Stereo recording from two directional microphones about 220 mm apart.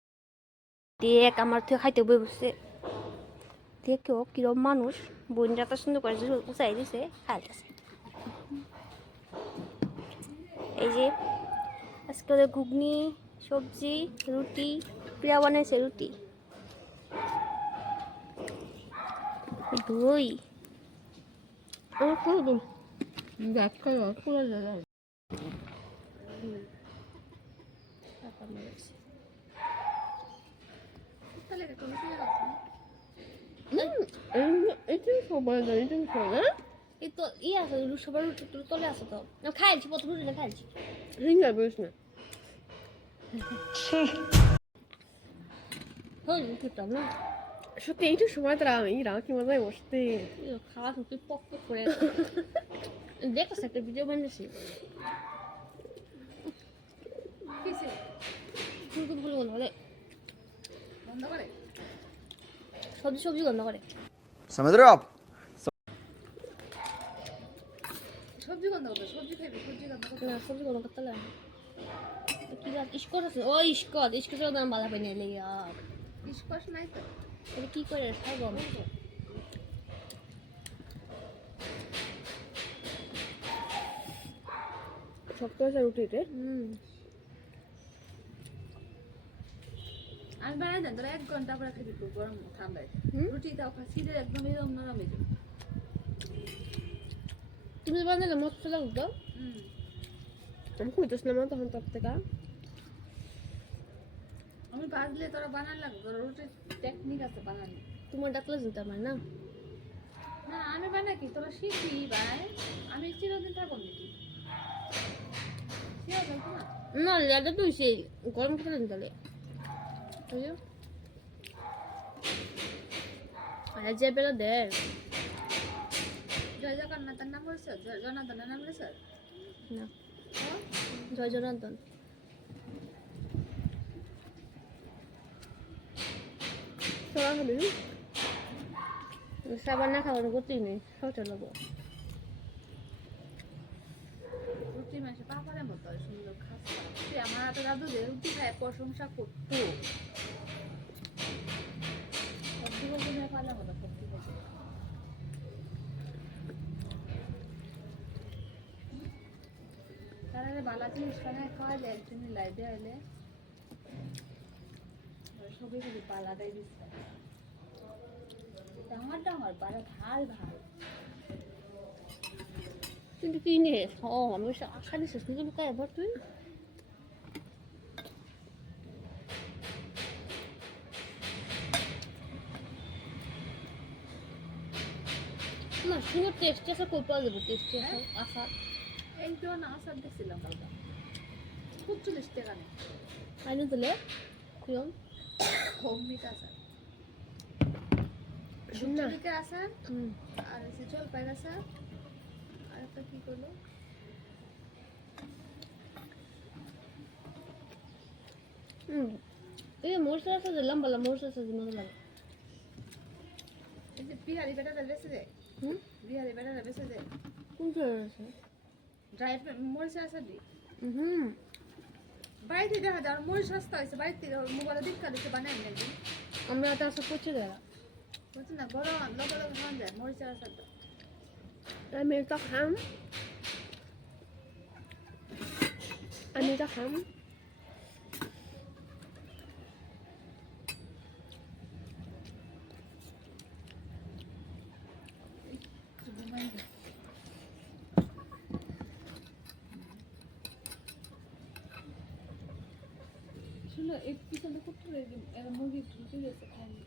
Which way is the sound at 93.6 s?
50° right (ahead or behind).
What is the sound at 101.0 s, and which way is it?
A woman's voice, 5° left (ahead or behind).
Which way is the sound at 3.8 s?
10° right (ahead or behind).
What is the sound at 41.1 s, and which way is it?
Speech, 10° left (ahead or behind).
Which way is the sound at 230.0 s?
50° right (ahead or behind).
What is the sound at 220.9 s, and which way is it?
Speech, 20° right (ahead or behind).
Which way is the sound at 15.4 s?
15° right (ahead or behind).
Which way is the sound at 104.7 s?
50° right (ahead or behind).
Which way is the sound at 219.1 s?
50° right (ahead or behind).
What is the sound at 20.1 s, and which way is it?
A woman's voice, centre (ahead or behind).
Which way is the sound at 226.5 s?
20° right (ahead or behind).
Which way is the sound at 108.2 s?
20° right (ahead or behind).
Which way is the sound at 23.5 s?
45° right (ahead or behind).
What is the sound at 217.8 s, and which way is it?
Speech, 20° right (ahead or behind).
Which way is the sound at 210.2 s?
20° right (ahead or behind).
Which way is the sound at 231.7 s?
5° left (ahead or behind).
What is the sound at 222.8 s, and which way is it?
A woman's voice, 50° right (ahead or behind).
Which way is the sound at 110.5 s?
50° right (ahead or behind).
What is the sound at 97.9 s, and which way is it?
Speech, 20° right (ahead or behind).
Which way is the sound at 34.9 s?
10° right (ahead or behind).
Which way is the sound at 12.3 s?
5° left (ahead or behind).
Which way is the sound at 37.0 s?
20° right (ahead or behind).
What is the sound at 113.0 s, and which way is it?
A woman's voice, 50° right (ahead or behind).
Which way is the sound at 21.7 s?
10° right (ahead or behind).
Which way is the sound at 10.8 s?
5° left (ahead or behind).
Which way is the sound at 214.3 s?
55° right (ahead or behind).